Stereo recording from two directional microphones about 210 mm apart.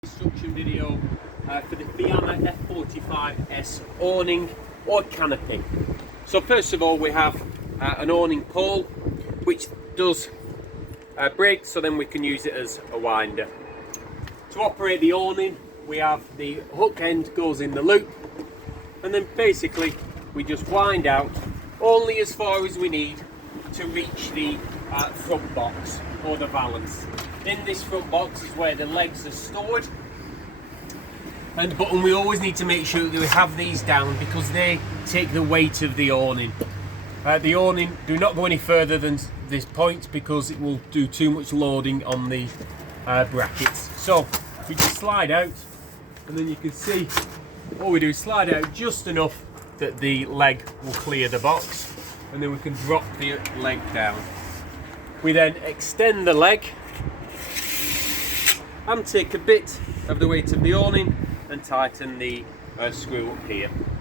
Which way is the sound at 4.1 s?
10° left (ahead or behind).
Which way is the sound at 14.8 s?
Centre (ahead or behind).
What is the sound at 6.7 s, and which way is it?
Speech, 20° left (ahead or behind).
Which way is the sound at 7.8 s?
5° left (ahead or behind).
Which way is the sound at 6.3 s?
35° left (ahead or behind).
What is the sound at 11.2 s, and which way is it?
Speech, 10° left (ahead or behind).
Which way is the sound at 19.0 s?
Centre (ahead or behind).